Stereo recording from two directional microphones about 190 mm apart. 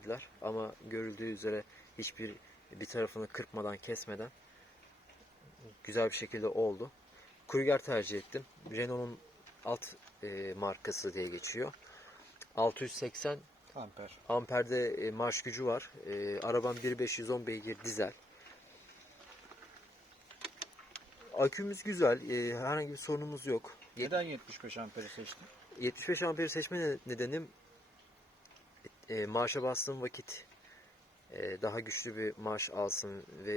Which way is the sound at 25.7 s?
15° left (ahead or behind).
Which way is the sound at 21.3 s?
15° left (ahead or behind).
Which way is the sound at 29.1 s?
15° left (ahead or behind).